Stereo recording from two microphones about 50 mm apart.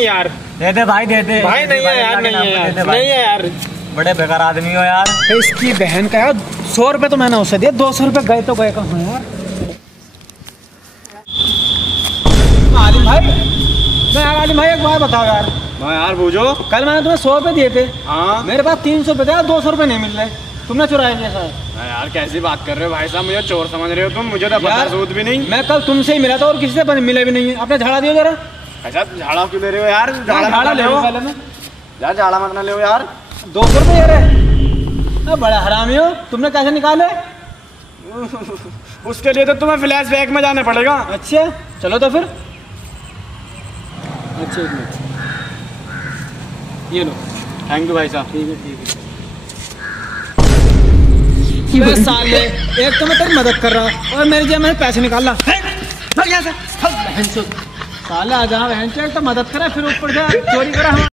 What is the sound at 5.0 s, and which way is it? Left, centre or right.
Speech, centre.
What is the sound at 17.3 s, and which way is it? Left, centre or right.
A man's voice, centre.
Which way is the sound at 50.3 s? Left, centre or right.
Centre.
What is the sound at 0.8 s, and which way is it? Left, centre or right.
Speech, right.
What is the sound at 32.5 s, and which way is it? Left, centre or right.
Speech, centre.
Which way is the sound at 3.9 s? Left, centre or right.
Centre.